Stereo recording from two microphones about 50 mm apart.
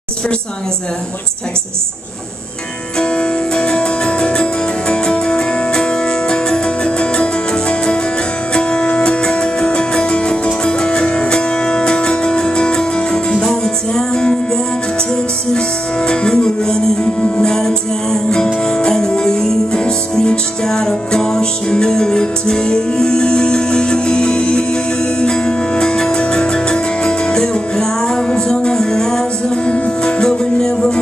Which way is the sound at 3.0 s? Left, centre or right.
Centre.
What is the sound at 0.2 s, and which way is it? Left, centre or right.
A woman's voice, centre.